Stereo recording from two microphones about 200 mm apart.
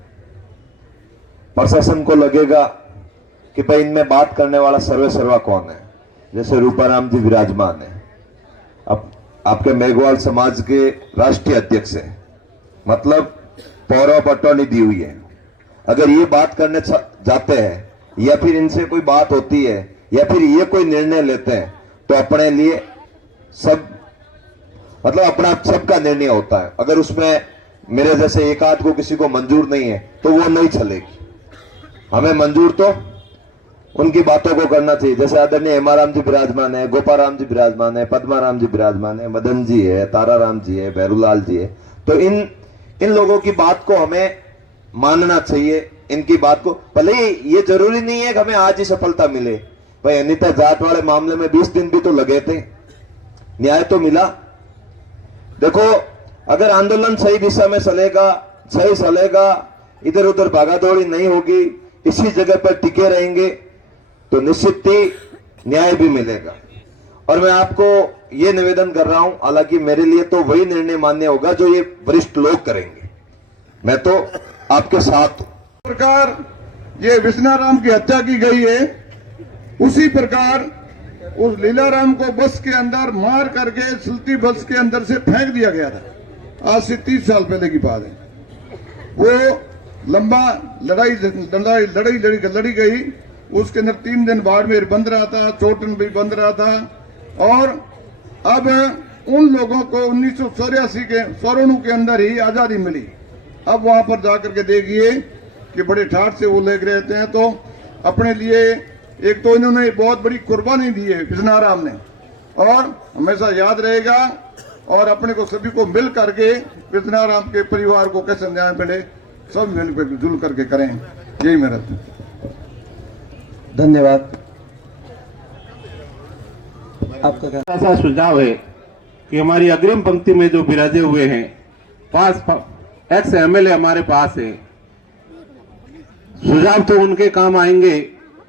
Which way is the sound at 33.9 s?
35° right (ahead or behind).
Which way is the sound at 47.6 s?
55° right (ahead or behind).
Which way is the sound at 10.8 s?
60° right (ahead or behind).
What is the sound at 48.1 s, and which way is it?
A man's voice, 35° right (ahead or behind).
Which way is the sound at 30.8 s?
35° right (ahead or behind).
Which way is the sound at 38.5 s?
50° right (ahead or behind).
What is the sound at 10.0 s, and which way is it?
A man's voice, 55° right (ahead or behind).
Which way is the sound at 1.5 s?
30° right (ahead or behind).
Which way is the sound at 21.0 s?
55° right (ahead or behind).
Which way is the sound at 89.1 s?
60° right (ahead or behind).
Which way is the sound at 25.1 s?
35° right (ahead or behind).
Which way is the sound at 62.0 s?
35° right (ahead or behind).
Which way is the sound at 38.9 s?
35° right (ahead or behind).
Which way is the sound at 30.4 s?
50° right (ahead or behind).